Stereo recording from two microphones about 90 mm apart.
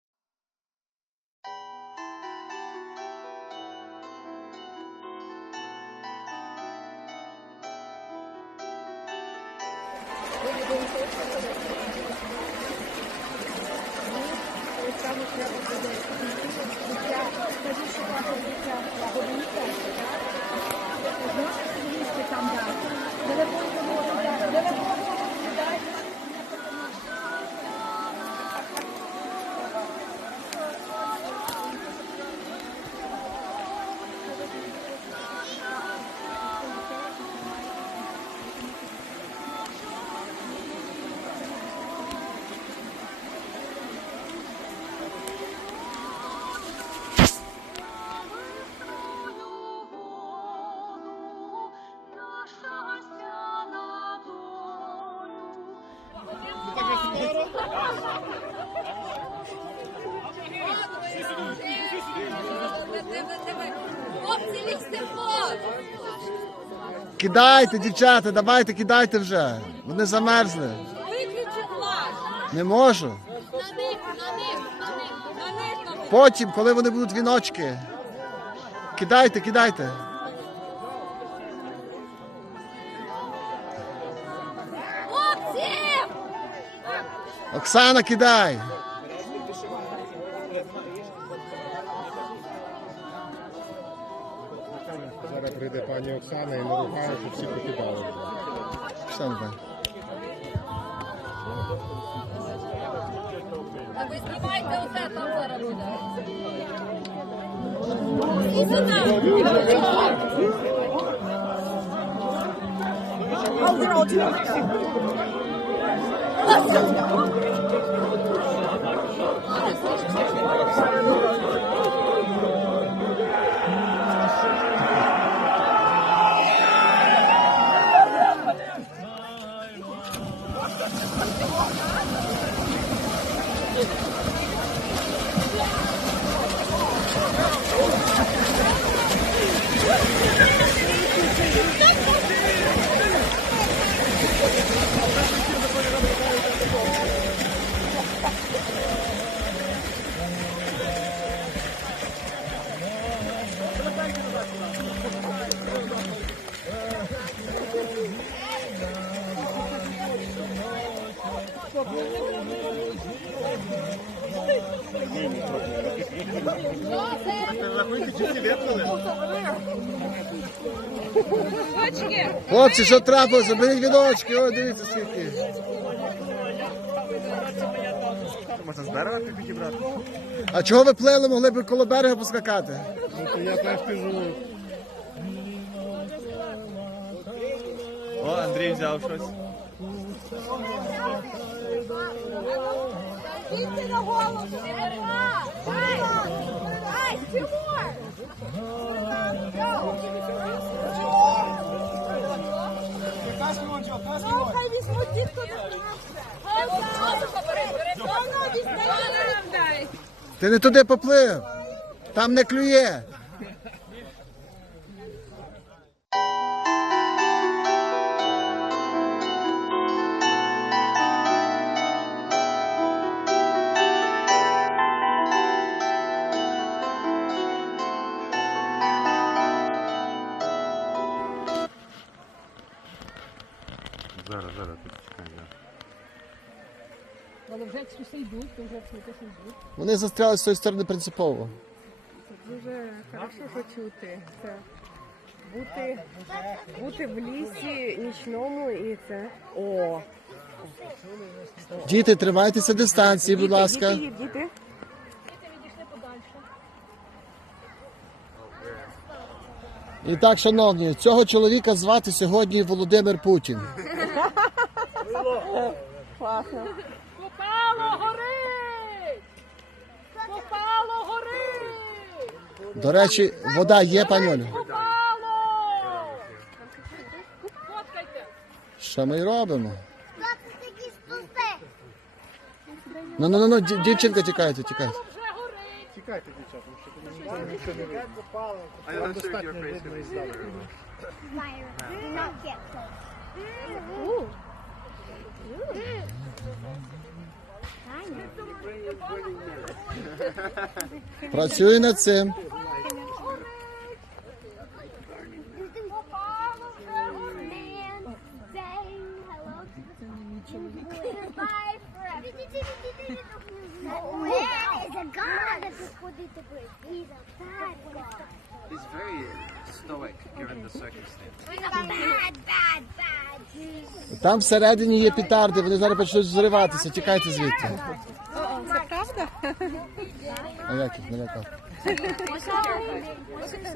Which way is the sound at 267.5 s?
20° right (ahead or behind).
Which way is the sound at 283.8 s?
75° right (ahead or behind).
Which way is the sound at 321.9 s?
60° left (ahead or behind).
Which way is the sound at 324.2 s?
70° right (ahead or behind).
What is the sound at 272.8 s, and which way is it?
Speech, 70° right (ahead or behind).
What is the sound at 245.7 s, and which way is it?
Speech, 15° right (ahead or behind).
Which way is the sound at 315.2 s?
20° left (ahead or behind).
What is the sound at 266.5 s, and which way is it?
Speech, 35° right (ahead or behind).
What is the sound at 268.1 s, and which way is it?
Whimper, 20° right (ahead or behind).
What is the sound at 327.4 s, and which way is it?
Speech, centre (ahead or behind).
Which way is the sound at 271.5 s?
30° right (ahead or behind).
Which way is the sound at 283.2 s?
85° right.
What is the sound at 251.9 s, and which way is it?
Speech, 90° right.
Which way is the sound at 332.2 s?
15° left (ahead or behind).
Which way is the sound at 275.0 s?
20° right (ahead or behind).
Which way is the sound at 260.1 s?
90° right.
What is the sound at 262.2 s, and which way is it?
Speech, 90° right.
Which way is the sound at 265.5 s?
50° right (ahead or behind).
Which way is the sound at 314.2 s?
5° left (ahead or behind).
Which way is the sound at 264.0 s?
45° right (ahead or behind).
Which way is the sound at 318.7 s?
5° right (ahead or behind).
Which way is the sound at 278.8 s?
85° right.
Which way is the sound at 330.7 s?
50° right (ahead or behind).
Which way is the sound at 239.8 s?
50° right (ahead or behind).